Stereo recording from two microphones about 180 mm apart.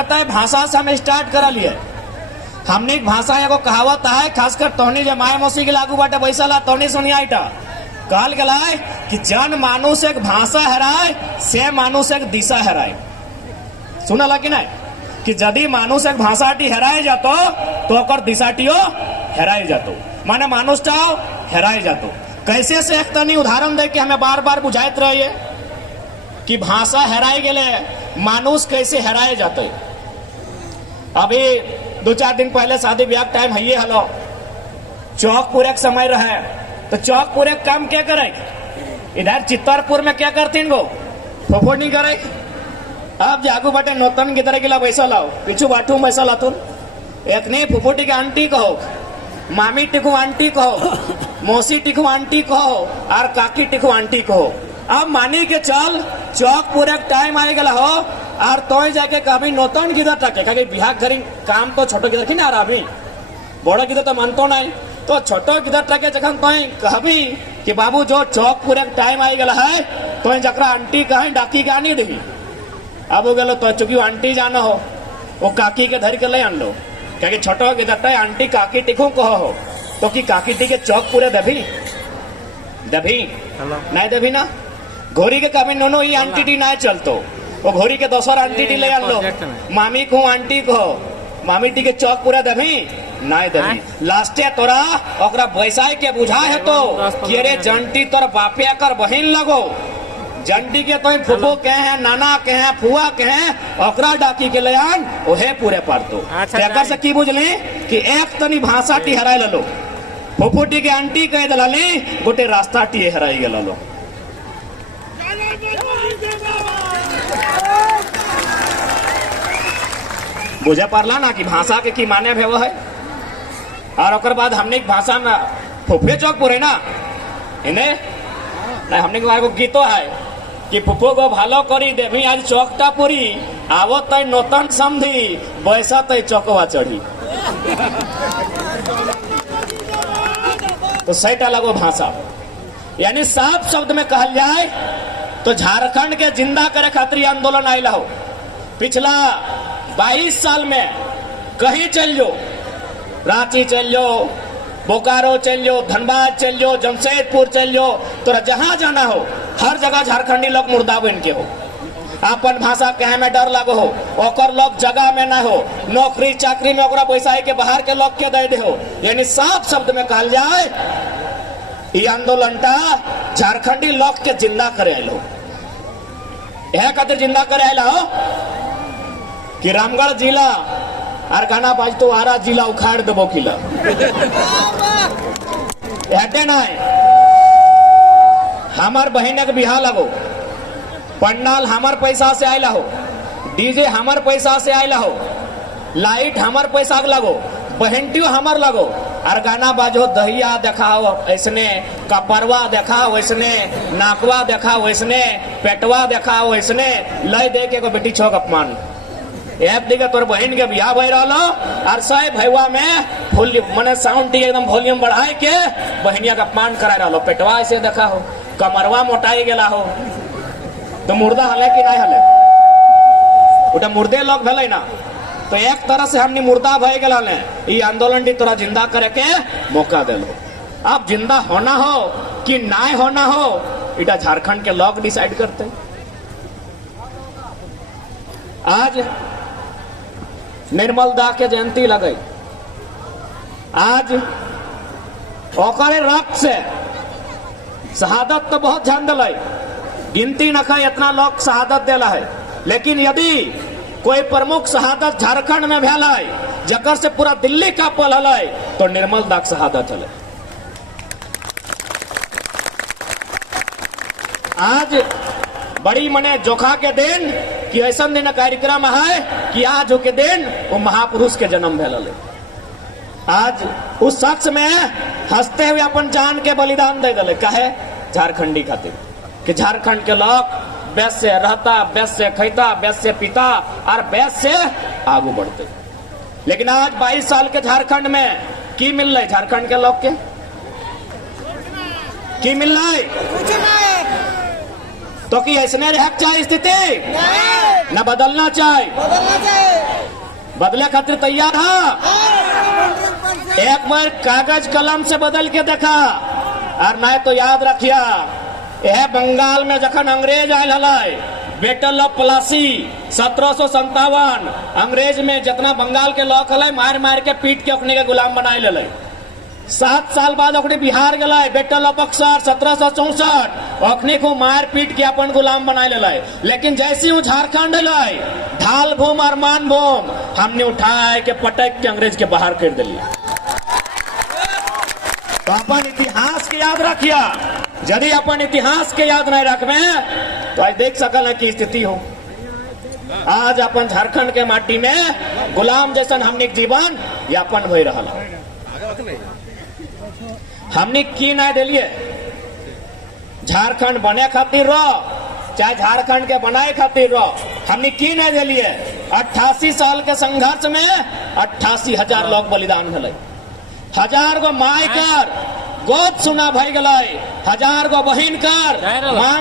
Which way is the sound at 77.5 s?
25° right (ahead or behind).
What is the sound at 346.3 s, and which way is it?
A man's voice, 25° right (ahead or behind).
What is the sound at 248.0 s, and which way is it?
A man's voice, 25° right (ahead or behind).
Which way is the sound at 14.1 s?
20° right (ahead or behind).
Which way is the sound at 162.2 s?
25° right (ahead or behind).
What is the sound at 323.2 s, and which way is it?
A man's voice, 25° right (ahead or behind).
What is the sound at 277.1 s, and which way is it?
A man's voice, 20° right (ahead or behind).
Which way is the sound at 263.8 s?
65° right (ahead or behind).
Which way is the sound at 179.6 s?
20° right (ahead or behind).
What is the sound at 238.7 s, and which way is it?
A man's voice, 25° right (ahead or behind).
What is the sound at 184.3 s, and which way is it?
Speech, 35° left (ahead or behind).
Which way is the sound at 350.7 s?
25° right (ahead or behind).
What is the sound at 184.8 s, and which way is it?
Run, 30° left (ahead or behind).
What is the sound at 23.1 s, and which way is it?
A man's voice, 20° right (ahead or behind).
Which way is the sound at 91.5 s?
20° right (ahead or behind).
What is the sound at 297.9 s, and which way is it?
A man's voice, 25° right (ahead or behind).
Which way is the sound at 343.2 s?
20° right (ahead or behind).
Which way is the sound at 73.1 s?
20° right (ahead or behind).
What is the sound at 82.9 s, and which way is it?
A man's voice, 25° right (ahead or behind).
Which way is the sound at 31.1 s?
25° right (ahead or behind).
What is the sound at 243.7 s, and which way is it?
A man's voice, 25° right (ahead or behind).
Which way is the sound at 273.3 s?
20° right (ahead or behind).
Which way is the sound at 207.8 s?
25° right (ahead or behind).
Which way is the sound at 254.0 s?
20° right (ahead or behind).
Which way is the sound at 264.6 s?
25° right (ahead or behind).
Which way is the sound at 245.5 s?
25° right (ahead or behind).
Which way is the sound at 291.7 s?
40° right (ahead or behind).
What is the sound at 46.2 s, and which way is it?
A man's voice, 20° right (ahead or behind).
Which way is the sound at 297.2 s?
40° right (ahead or behind).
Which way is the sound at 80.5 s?
20° right (ahead or behind).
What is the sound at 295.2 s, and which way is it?
A man's voice, 20° right (ahead or behind).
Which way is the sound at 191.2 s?
25° right (ahead or behind).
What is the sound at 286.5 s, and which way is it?
A man's voice, 25° right (ahead or behind).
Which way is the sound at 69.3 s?
25° right (ahead or behind).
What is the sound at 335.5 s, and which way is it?
A man's voice, 25° left (ahead or behind).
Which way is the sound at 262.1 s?
70° right (ahead or behind).